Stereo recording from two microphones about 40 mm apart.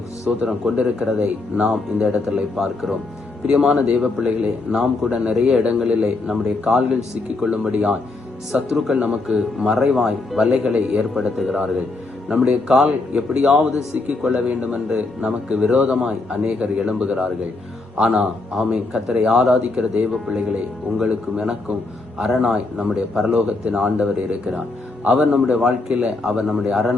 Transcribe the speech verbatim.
ஸ்தோத்திரம் கொண்டிருக்கிறதை நாம் இந்த இடத்துல பார்க்கிறோம். பிரியமான தேவ பிள்ளைகளே, நாம் கூட நிறைய இடங்களிலே நம்முடைய கால்கள் சிக்கிக்கொள்ளும்படியாய் சத்துருக்கள் நமக்கு மறைவாய் வலைகளை ஏற்படுத்துகிறார்கள். நம்முடைய கால் எப்படியாவது சிக்கிக்கொள்ள வேண்டும் என்று நமக்கு விரோதமாய் அநேகர் எழும்புகிறார்கள். ஆனா ஆமீன், கர்த்தரை ஆராதிக்கிற தேவ பிள்ளைகளே, உங்களுக்கும் எனக்கும் அரணாய் நம்முடைய பரலோகத்தின் ஆண்டவர் இருக்கிறார். அவர் நம்முடைய வாழ்க்கையில அவர் நம்முடைய அரணாய்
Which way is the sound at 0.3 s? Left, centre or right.
Right.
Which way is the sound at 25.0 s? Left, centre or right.
Right.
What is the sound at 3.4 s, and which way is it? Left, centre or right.
A man's voice, right.